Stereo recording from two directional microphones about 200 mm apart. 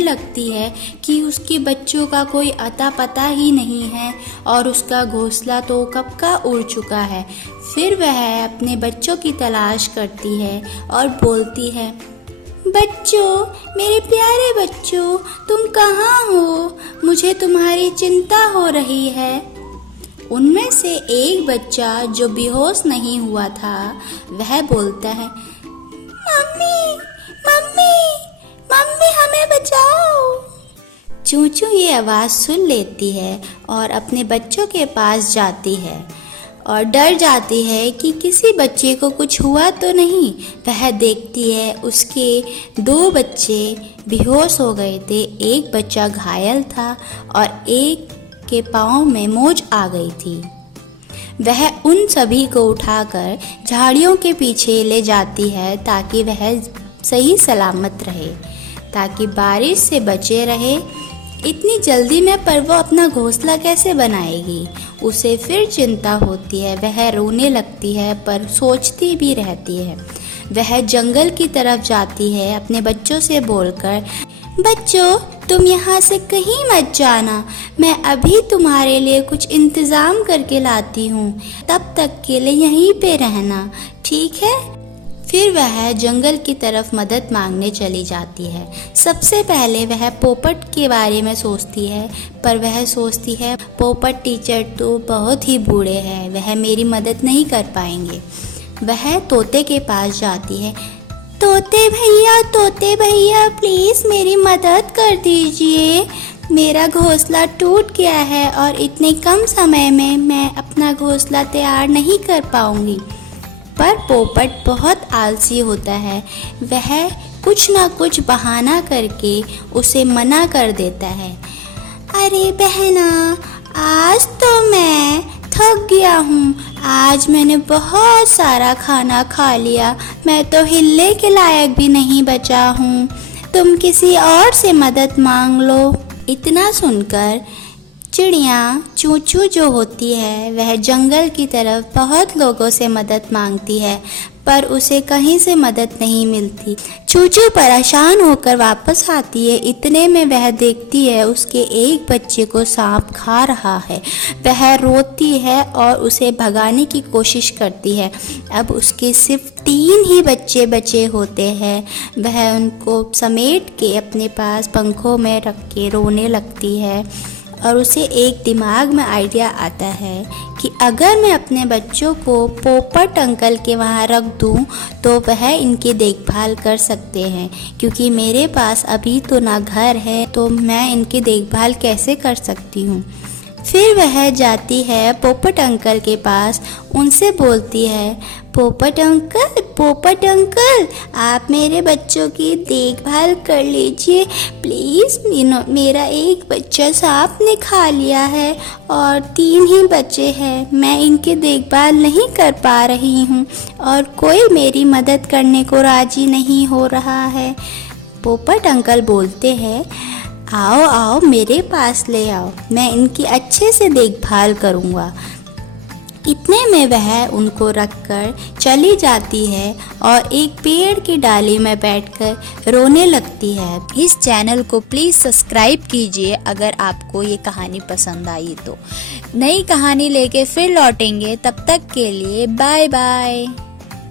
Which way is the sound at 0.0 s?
40° left (ahead or behind).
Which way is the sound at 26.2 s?
40° left (ahead or behind).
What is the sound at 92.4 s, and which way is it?
A woman's voice, 45° left (ahead or behind).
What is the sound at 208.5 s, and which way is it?
A woman's voice, 50° left (ahead or behind).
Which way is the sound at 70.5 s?
45° left (ahead or behind).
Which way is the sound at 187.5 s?
50° left (ahead or behind).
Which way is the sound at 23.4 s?
40° left (ahead or behind).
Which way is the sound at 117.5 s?
45° left (ahead or behind).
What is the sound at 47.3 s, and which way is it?
A woman's voice, 45° left (ahead or behind).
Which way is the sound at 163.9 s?
45° left (ahead or behind).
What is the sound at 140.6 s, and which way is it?
A woman's voice, 45° left (ahead or behind).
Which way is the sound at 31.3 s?
45° left (ahead or behind).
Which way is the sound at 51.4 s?
45° left (ahead or behind).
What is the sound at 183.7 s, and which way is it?
A woman's voice, 50° left (ahead or behind).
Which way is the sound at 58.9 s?
45° left (ahead or behind).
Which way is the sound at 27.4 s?
45° left (ahead or behind).